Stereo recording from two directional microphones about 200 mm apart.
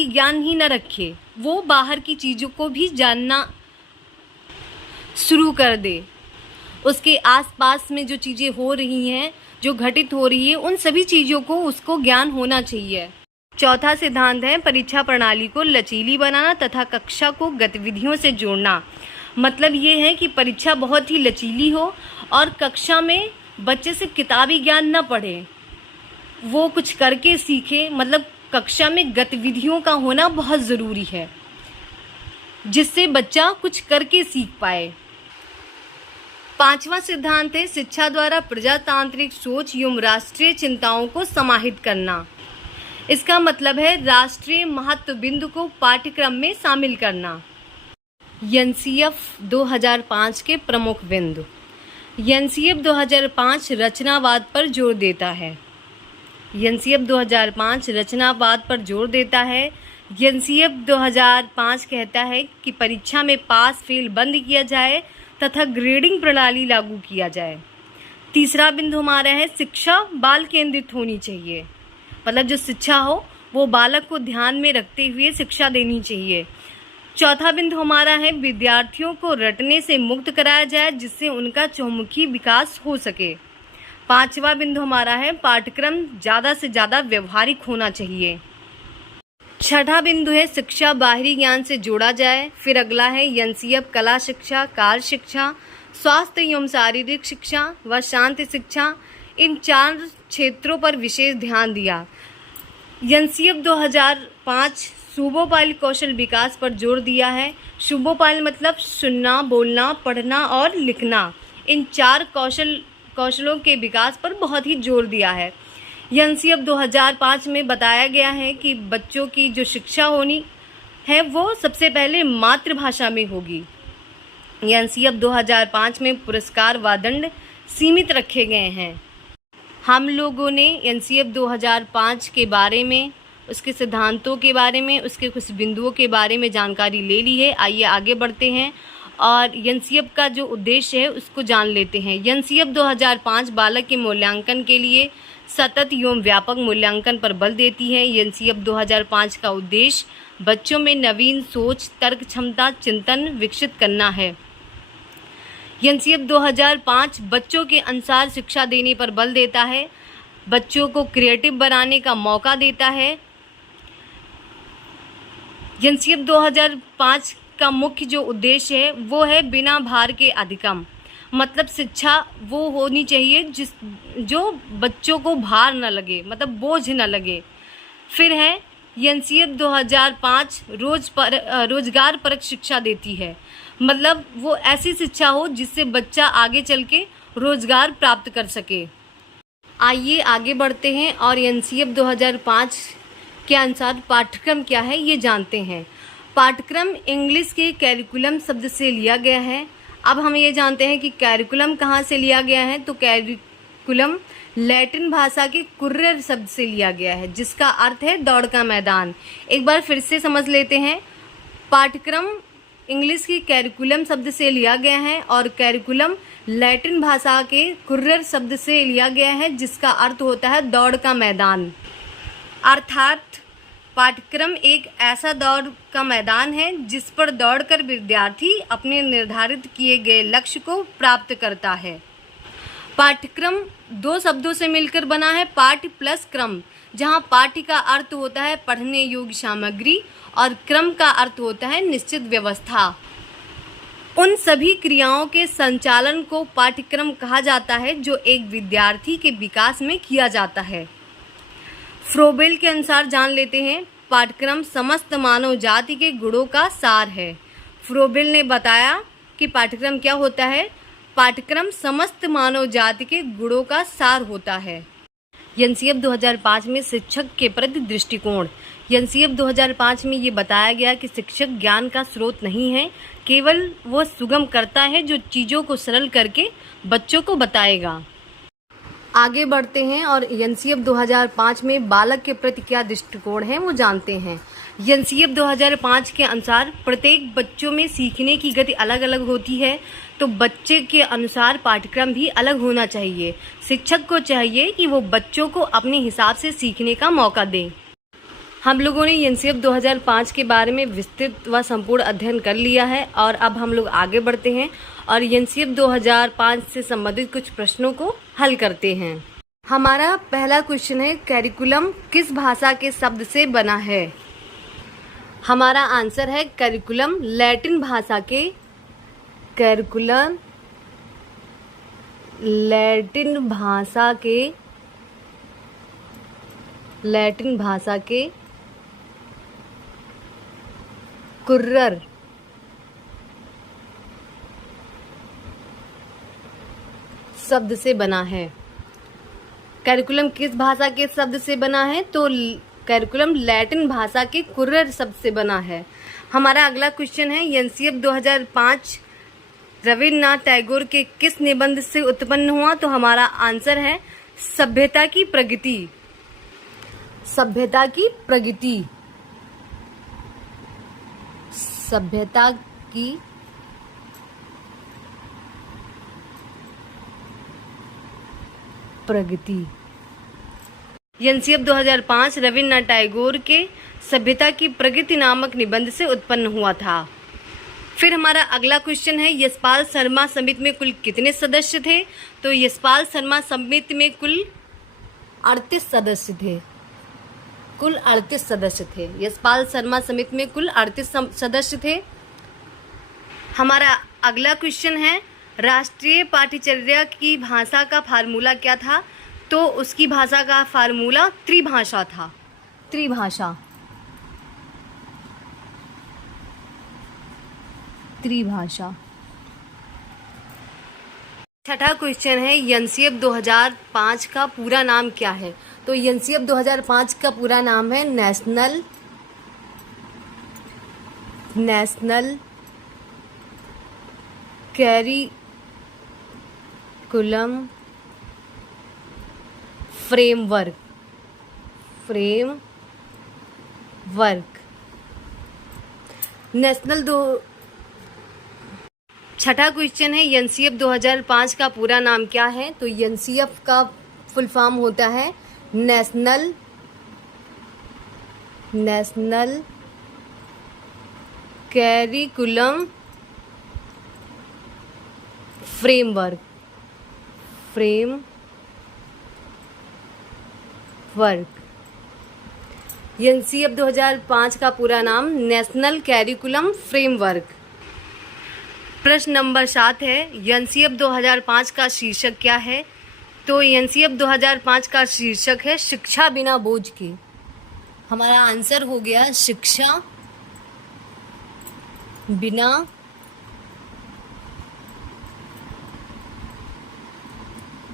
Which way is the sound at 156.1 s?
10° right (ahead or behind).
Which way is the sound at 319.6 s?
10° right (ahead or behind).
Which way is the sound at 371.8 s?
10° right (ahead or behind).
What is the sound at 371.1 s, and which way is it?
Speech, 10° right (ahead or behind).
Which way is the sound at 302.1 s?
5° right (ahead or behind).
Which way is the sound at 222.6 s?
5° right (ahead or behind).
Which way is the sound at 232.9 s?
5° right (ahead or behind).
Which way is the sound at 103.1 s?
10° right (ahead or behind).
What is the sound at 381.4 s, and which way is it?
A woman's voice, 25° left (ahead or behind).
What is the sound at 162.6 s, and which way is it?
A woman's voice, 5° right (ahead or behind).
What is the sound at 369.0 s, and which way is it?
Speech, 5° right (ahead or behind).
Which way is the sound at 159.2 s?
5° right (ahead or behind).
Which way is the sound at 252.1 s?
10° right (ahead or behind).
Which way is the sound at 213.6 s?
30° left (ahead or behind).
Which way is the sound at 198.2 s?
25° left (ahead or behind).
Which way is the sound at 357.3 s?
15° right (ahead or behind).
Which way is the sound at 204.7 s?
30° left (ahead or behind).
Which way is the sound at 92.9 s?
10° right (ahead or behind).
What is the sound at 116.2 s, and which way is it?
A woman's voice, 10° right (ahead or behind).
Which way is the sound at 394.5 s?
10° right (ahead or behind).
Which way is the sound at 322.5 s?
10° right (ahead or behind).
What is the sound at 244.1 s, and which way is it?
A woman's voice, 10° right (ahead or behind).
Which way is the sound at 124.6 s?
10° right (ahead or behind).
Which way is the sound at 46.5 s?
10° right (ahead or behind).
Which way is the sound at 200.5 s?
25° left (ahead or behind).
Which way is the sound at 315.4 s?
Centre (ahead or behind).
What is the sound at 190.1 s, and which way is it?
A woman's voice, centre (ahead or behind).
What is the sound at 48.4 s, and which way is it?
Speech, 5° right (ahead or behind).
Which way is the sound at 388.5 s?
10° right (ahead or behind).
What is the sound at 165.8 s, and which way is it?
A woman's voice, 10° right (ahead or behind).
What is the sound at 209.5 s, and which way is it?
A woman's voice, 5° right (ahead or behind).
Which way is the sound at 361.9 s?
20° right (ahead or behind).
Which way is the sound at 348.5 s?
10° right (ahead or behind).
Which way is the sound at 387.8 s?
35° right (ahead or behind).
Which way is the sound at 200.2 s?
Centre (ahead or behind).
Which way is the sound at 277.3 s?
5° right (ahead or behind).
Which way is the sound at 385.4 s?
30° right (ahead or behind).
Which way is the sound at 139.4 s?
10° right (ahead or behind).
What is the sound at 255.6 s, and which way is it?
A woman's voice, centre (ahead or behind).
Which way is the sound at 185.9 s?
5° right (ahead or behind).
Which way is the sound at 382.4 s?
5° right (ahead or behind).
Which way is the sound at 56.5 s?
10° right (ahead or behind).